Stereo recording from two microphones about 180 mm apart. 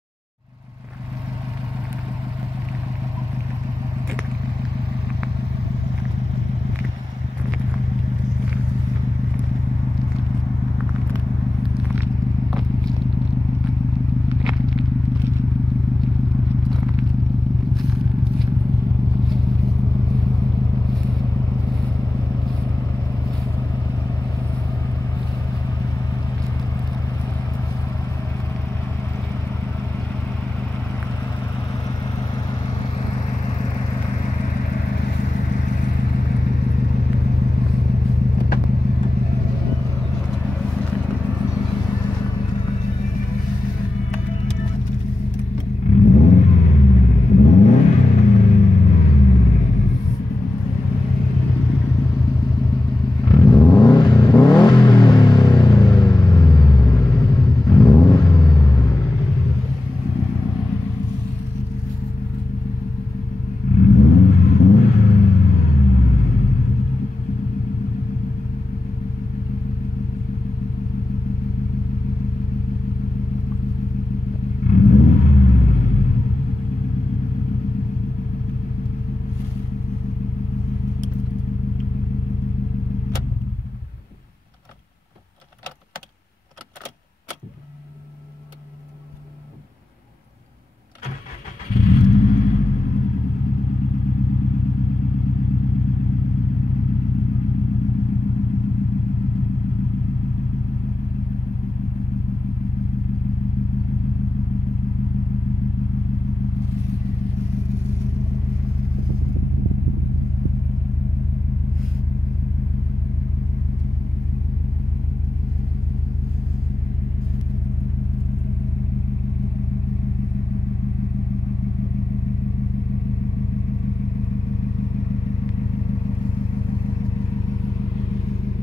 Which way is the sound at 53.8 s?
25° left (ahead or behind).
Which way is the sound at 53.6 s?
10° left (ahead or behind).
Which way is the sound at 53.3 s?
25° left (ahead or behind).